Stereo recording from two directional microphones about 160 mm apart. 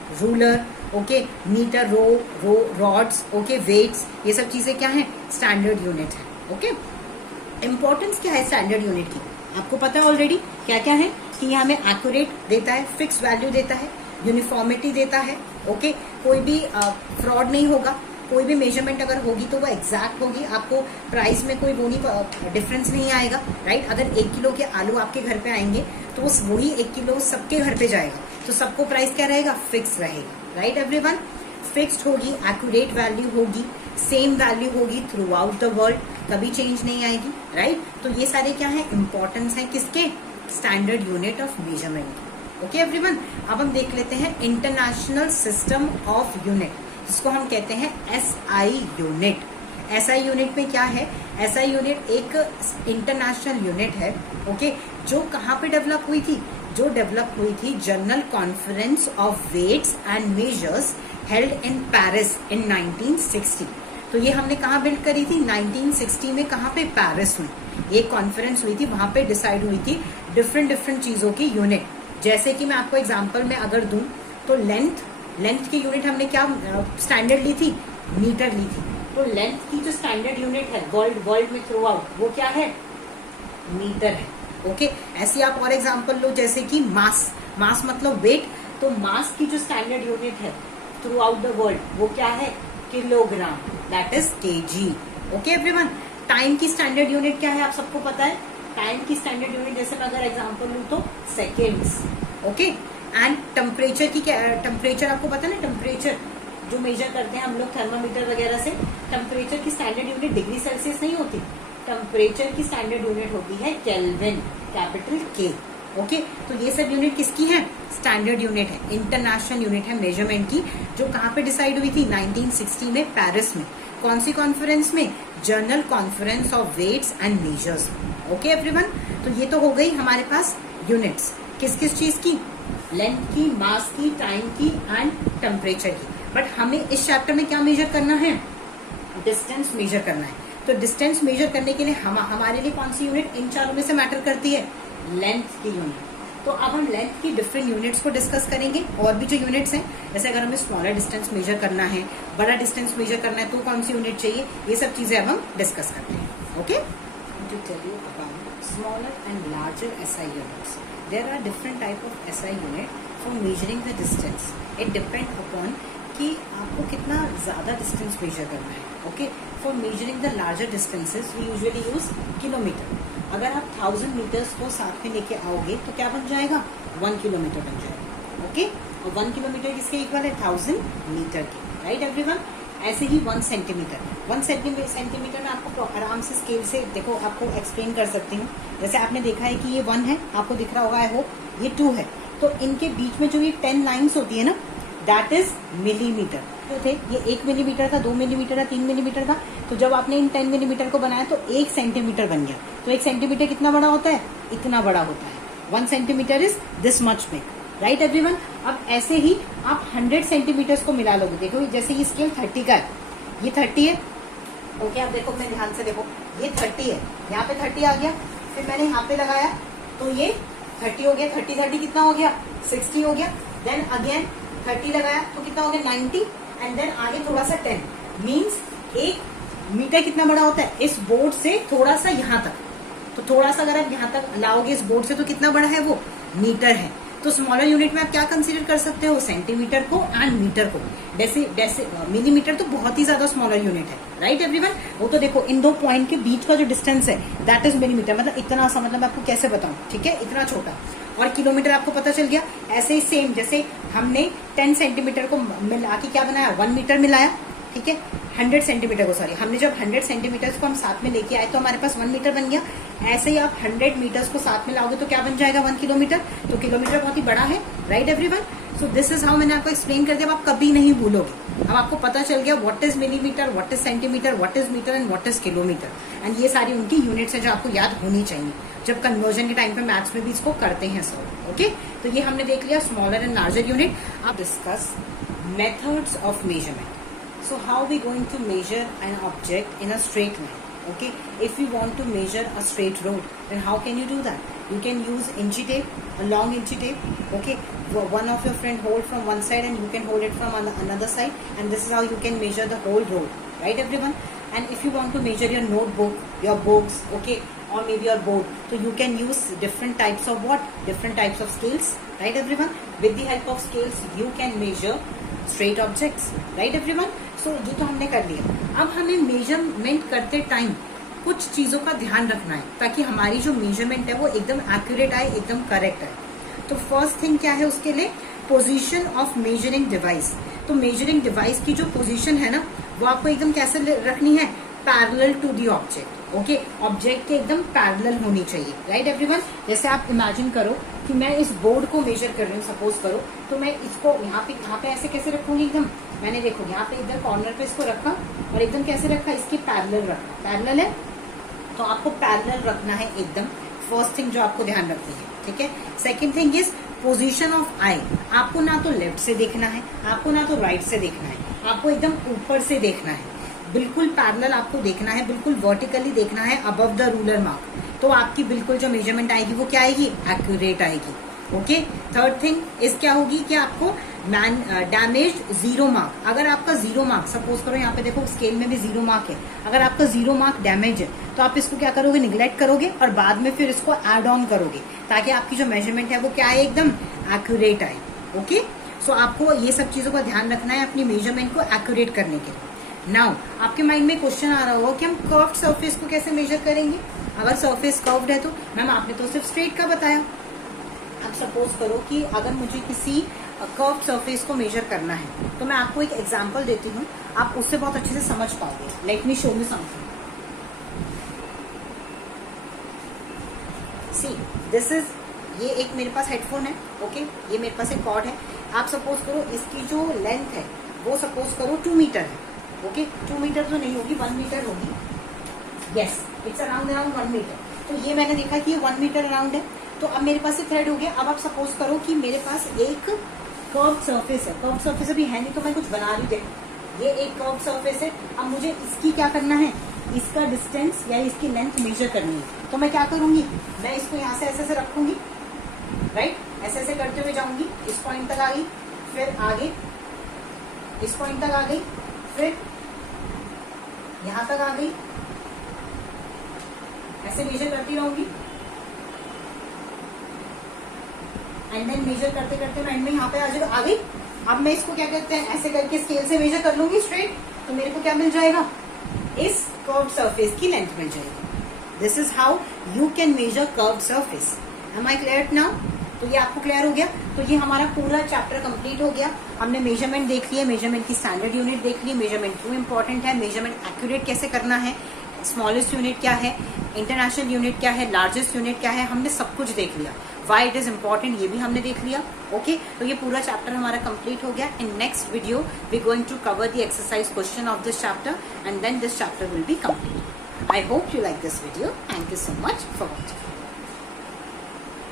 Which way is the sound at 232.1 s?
90° left.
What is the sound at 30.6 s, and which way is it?
A woman's voice, 90° left.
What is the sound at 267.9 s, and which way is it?
A woman's voice, 65° left (ahead or behind).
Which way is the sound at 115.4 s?
60° left (ahead or behind).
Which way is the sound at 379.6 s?
65° left (ahead or behind).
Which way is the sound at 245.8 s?
50° left (ahead or behind).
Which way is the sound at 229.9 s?
55° left (ahead or behind).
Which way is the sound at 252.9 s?
65° left (ahead or behind).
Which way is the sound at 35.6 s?
85° left.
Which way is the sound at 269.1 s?
80° left.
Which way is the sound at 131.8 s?
90° left.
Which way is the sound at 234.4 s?
90° left.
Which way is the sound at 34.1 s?
80° left.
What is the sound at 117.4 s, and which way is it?
A woman's voice, 90° left.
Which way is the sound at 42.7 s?
90° left.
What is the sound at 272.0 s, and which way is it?
A woman's voice, 90° left.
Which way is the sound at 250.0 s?
60° left (ahead or behind).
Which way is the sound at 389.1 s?
90° left.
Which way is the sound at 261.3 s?
65° left (ahead or behind).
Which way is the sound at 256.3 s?
65° left (ahead or behind).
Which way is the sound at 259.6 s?
65° left (ahead or behind).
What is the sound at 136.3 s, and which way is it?
A woman's voice, 85° left.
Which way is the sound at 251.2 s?
80° left.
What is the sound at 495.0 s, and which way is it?
A woman's voice, centre (ahead or behind).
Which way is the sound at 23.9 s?
90° left.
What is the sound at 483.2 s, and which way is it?
A woman's voice, 5° left (ahead or behind).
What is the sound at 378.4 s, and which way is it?
A woman's voice, 65° left (ahead or behind).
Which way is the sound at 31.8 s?
90° left.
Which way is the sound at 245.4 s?
60° left (ahead or behind).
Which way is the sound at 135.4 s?
75° left (ahead or behind).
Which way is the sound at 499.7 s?
Centre (ahead or behind).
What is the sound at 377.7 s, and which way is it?
A woman's voice, 75° left (ahead or behind).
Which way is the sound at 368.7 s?
90° left.